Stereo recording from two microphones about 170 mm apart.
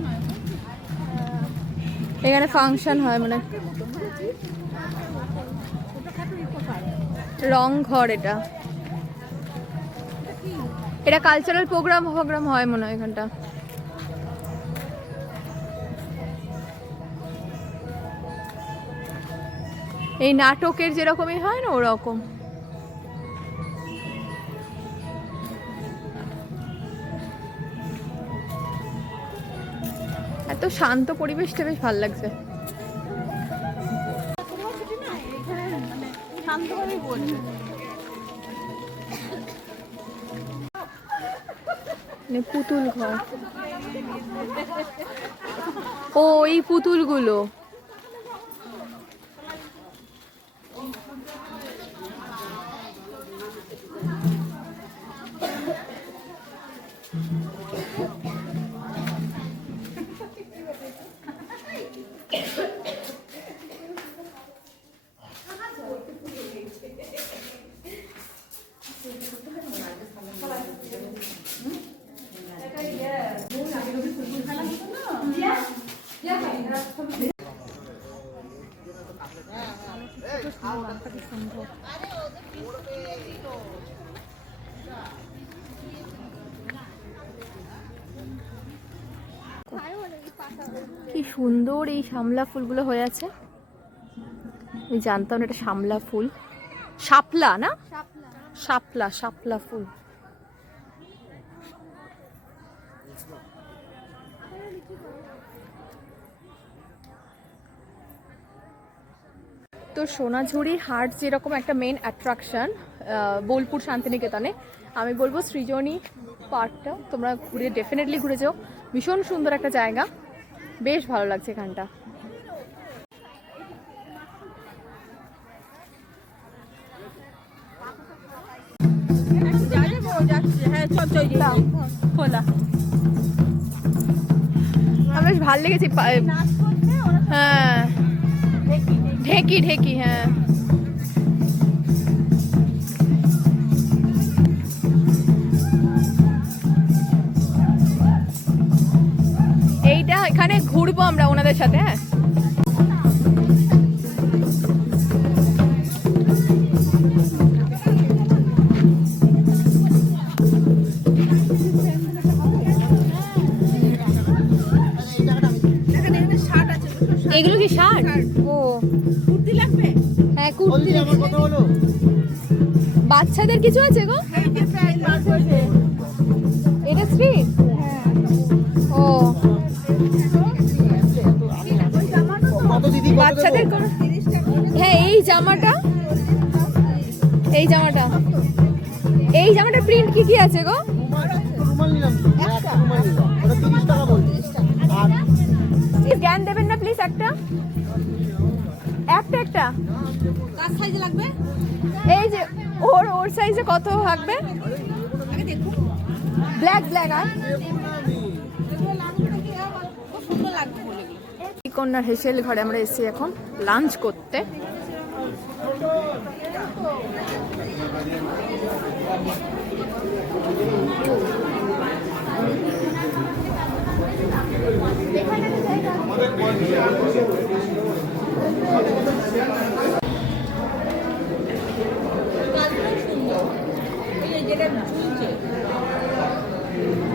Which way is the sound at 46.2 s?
10° right (ahead or behind).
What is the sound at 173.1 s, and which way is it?
Speech, 30° right (ahead or behind).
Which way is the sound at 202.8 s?
10° left (ahead or behind).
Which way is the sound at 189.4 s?
65° right (ahead or behind).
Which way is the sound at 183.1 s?
45° right (ahead or behind).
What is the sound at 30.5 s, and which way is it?
Speech, centre (ahead or behind).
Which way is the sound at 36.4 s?
5° left (ahead or behind).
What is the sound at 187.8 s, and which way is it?
A woman's voice, 40° right (ahead or behind).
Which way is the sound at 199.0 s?
10° left (ahead or behind).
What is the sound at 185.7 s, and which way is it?
Speech, 15° right (ahead or behind).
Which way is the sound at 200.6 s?
25° right (ahead or behind).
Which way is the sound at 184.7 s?
30° right (ahead or behind).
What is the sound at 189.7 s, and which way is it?
Music, 50° right (ahead or behind).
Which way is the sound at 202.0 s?
10° left (ahead or behind).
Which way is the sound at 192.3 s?
15° left (ahead or behind).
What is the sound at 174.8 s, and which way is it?
Speech, 10° right (ahead or behind).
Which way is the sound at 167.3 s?
35° right (ahead or behind).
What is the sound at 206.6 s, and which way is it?
A woman's voice, 20° left (ahead or behind).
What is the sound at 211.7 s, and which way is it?
A woman's voice, 10° left (ahead or behind).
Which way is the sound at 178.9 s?
5° right (ahead or behind).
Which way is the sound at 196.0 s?
10° left (ahead or behind).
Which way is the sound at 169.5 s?
40° right (ahead or behind).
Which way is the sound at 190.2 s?
15° right (ahead or behind).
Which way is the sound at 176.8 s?
30° right (ahead or behind).